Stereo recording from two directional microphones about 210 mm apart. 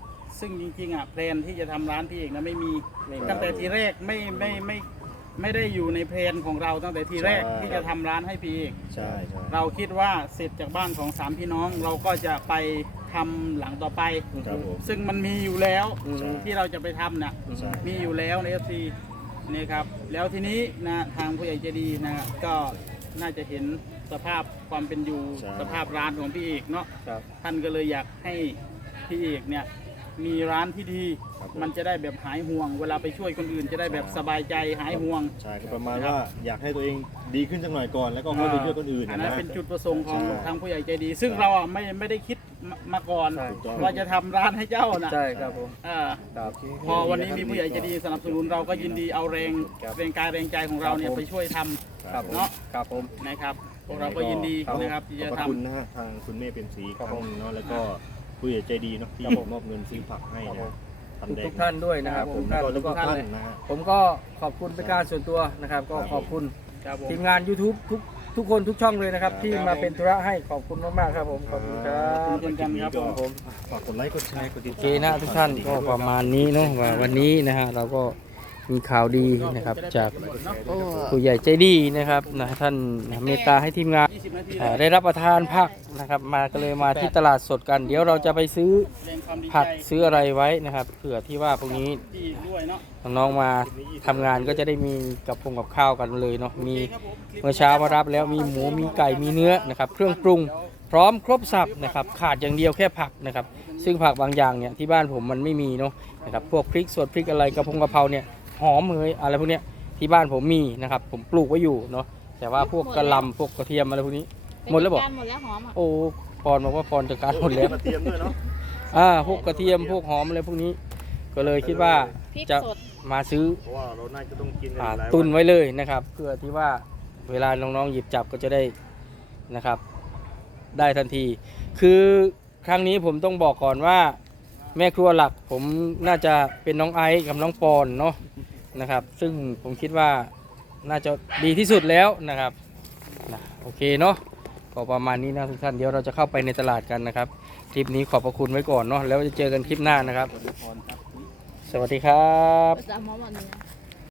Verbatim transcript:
ซึ่งจริงๆอ่ะแพลนที่จะทำร้านพี่เอกนะไม่มีตั้งแต่ทีแรกไม่ไม่ไม่ไม่ได้อยู่ในแพลนของเราตั้งแต่ทีแรกที่จะทำร้านให้พี่เอกใช่เราคิดว่าเสร็จจากบ้านของสามพี่น้องเราก็จะไปทำหลังต่อไปซึ่งมันมีอยู่แล้วที่เราจะไปทำนะมีอยู่แล้วใน เอฟ ซี นี่ครับแล้วทีนี้นะทางผู้ใหญ่ใจดีนะก็น่าจะเห็นสภาพความเป็นอยู่สภาพร้านของพี่เอกเนาะท่านก็เลยอยากให้พี่เอกเนี่ยมีร้านที่ดีมันจะได้แบบหายห่วงเวลาไปช่วยคนอื่นจะได้แบบสบายใจหายห่วงใช่ประมาณว่าอยากให้ตัวเองดีขึ้นสักหน่อยก่อนแล้วก็ค่อยไปช่วยคนอื่นอันนั้นเป็นจุดประสงค์ของทางผู้ใหญ่ใจดีซึ่งเราอ่ะไม่ไม่ได้คิดมาก่อนว่าจะทำร้านให้เจ้านะใช่ครับผมพอวันนี้มีผู้ใหญ่ใจดีสนับสนุนเราก็ยินดีเอาแรงแรงกายแรงใจของเราเนี่ยไปช่วยทำเนาะครับผมนะครับพวกเราก็ยินดีนะครับที่จะทำขอบคุณนะฮะทางคุณเมฆเป็นสีครับผมเนาะแล้วก็ผู้ใหญ่ใจดีเนาะที่มอบเงินซื้อผักให้นะทุกท่านด้วยนะครับผมทุกท่านเลยผมก็ขอบคุณเป็นการส่วนตัวนะครับก็ขอบคุณทีมงาน ยูทูบ ทุกทุกคนทุกช่องเลยนะครับที่มาเป็นธุระให้ขอบคุณมากๆครับผมขอบคุณครับเหมือนกันครับผมฝากกดไลค์กดแชร์กดติดตามนะทุกท่านก็ประมาณนี้เนาะว่าวันนี้นะฮะเราก็มีข่าวดีนะครับจากผู้ใหญ่ใจดีนะครับนะท่านเมตตาให้ทีมงานได้รับประทานผักนะครับมาก็เลยมาที่ตลาดสดกันเดี๋ยวเราจะไปซื้อผักซื้ออะไรไว้นะครับเผื่อที่ว่าพวกนี้น้องๆมาทำงานก็จะได้มีกับพงกับข้าวกันเลยเนาะมีเมื่อเช้ามารับแล้วมีหมูมีไก่มีเนื้อนะครับเครื่องปรุงพร้อมครบสับนะครับขาดอย่างเดียวแค่ผักนะครับซึ่งผักบางอย่างเนี่ยที่บ้านผมมันไม่มีเนาะนะครับพวกพริกสดพริกอะไรกระพงกระเพราเนี่ยหอมเลยอะไรพวกนี้ที่บ้านผมมีนะครับผมปลูกไว้อยู่เนาะแต่ว่าพวกกระลำพวกกระเทียมอะไรพวกนี้หมดแล้วบอกหมดแล้วหอมโอ้ปอนบอกว่าปอนจัดการหมดแล้วกระเทียมด้วยเนาะอ่าพวกกระเทียมพวกหอมอะไรพวกนี้ก็เลยคิดว่าจะมาซื้อตุนไว้เลยนะครับเพื่อที่ว่าเวลาน้องๆหยิบจับก็จะได้นะครับได้ทันทีคือครั้งนี้ผมต้องบอกก่อนว่าแม่ครัวหลักผมน่าจะเป็นน้องไอซ์กับน้องปอนเนาะนะครับซึ่งผมคิดว่าน่าจะดีที่สุดแล้วนะครับนะโอเคเนาะก็ประมาณนี้นะทุกท่านเดี๋ยวเราจะเข้าไปในตลาดกันนะครับคลิปนี้ขอบพระคุณไว้ก่อนเนาะแล้วจะเจอกันคลิปหน้านะครับสวัสดีครับ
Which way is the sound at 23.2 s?
10° right (ahead or behind).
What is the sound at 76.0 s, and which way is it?
Speech, 30° left (ahead or behind).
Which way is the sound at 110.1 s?
5° left (ahead or behind).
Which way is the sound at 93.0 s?
5° left (ahead or behind).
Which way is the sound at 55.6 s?
25° left (ahead or behind).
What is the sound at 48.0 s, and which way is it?
Speech, 10° right (ahead or behind).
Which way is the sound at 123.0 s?
5° left (ahead or behind).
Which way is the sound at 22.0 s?
10° right (ahead or behind).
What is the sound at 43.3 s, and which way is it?
Speech, 10° left (ahead or behind).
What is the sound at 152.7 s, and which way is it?
Speech, 50° left (ahead or behind).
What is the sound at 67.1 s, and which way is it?
Speech, 10° left (ahead or behind).